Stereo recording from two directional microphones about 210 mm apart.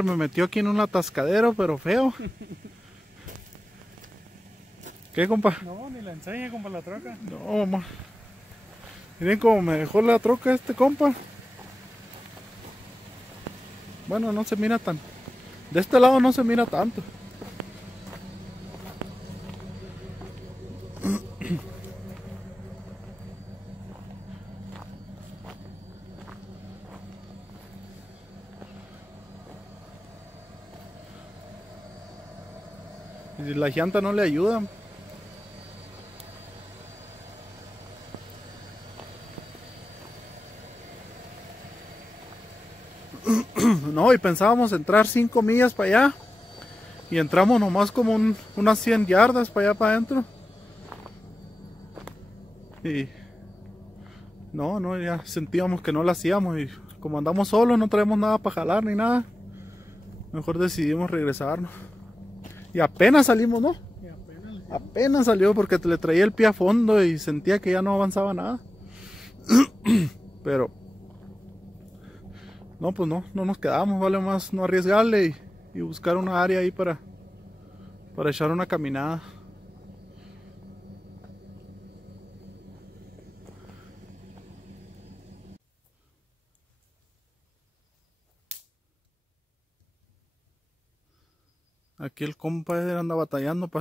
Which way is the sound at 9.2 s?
5° right (ahead or behind).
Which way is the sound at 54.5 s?
Centre (ahead or behind).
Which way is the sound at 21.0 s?
5° right (ahead or behind).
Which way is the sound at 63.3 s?
20° left (ahead or behind).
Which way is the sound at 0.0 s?
Centre (ahead or behind).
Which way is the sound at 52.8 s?
Centre (ahead or behind).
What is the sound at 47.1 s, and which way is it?
Speech, centre (ahead or behind).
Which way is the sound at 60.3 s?
Centre (ahead or behind).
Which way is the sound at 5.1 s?
5° right (ahead or behind).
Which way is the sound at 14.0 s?
Centre (ahead or behind).